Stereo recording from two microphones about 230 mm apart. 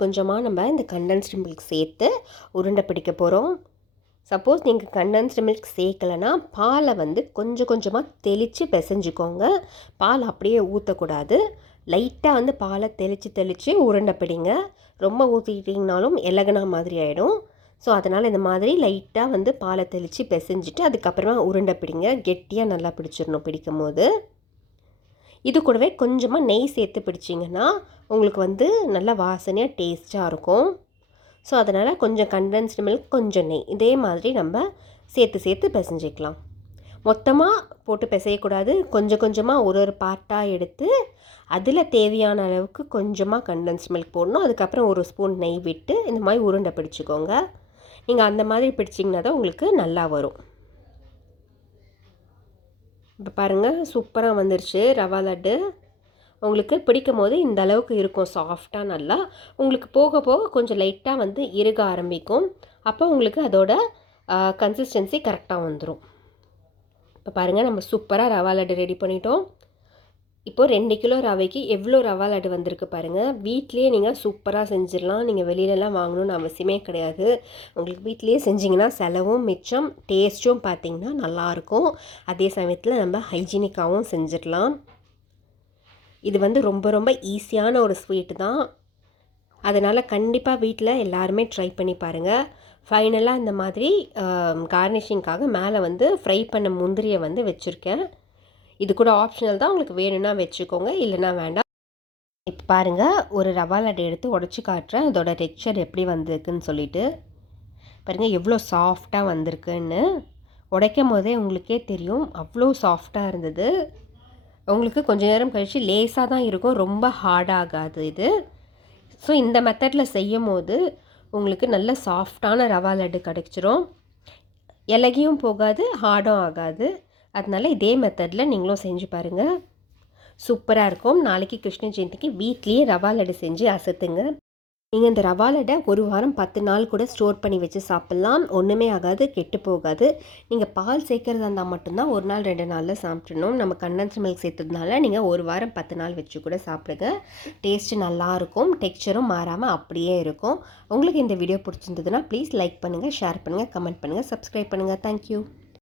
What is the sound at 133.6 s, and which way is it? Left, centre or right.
A woman's voice, left.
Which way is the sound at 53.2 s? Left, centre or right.
Left.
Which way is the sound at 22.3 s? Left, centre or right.
Left.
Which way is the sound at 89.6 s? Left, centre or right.
Left.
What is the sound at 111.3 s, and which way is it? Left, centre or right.
A woman's voice, left.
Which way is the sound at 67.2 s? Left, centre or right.
Left.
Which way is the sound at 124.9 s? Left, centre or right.
Left.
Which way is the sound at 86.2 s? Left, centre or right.
Left.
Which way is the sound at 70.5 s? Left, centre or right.
Left.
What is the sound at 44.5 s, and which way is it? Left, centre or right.
Speech, left.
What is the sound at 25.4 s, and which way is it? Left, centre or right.
Speech, left.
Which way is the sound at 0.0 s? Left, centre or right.
Left.